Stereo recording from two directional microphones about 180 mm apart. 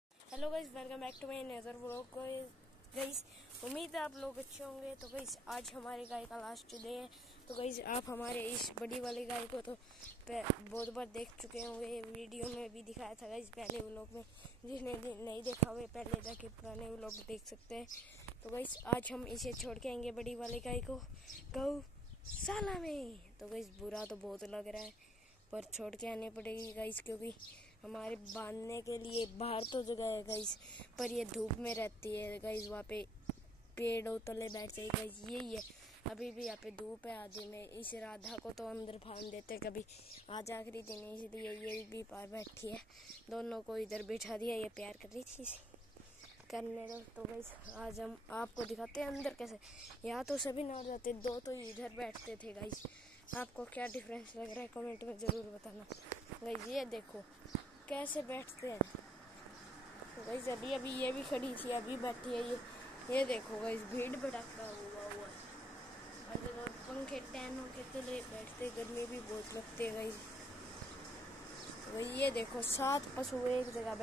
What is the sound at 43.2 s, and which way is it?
A woman's voice, centre (ahead or behind).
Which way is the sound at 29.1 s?
30° left (ahead or behind).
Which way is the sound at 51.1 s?
25° left (ahead or behind).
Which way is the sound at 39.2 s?
50° left (ahead or behind).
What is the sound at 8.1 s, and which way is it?
A woman's voice, 10° left (ahead or behind).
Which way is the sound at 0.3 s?
Centre (ahead or behind).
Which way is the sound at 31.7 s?
10° left (ahead or behind).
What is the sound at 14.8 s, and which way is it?
A woman's voice, 10° left (ahead or behind).